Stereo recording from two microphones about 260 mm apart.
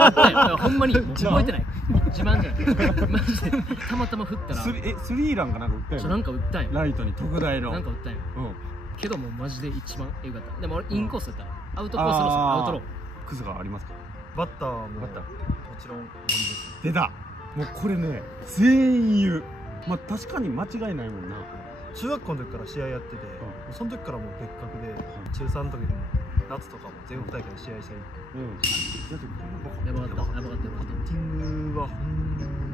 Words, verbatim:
ほんまに覚えてない。自慢じゃない。マジでたまたま振ったら。え、スリーランかなんか打ったよ。なんか打ったんよ。ライトに特大の。なんか打ったんよ。けどもうマジで一番エグかった。でも俺インコースだったらアウトコースのアウトロー。クズがありますか？バッターもバッターもちろん森です。出た。もうこれね全員言う。まあ確かに間違いないもんな。中学校の時から試合やってて、その時からもう別格で、中さんの時も夏とかも全国大会で試合したり。やばかったやばかったやばかった。バッティングはほん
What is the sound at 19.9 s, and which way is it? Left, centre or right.
Speech, centre.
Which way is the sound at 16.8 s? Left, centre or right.
Centre.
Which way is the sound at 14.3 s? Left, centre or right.
Centre.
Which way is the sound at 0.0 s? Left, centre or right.
Centre.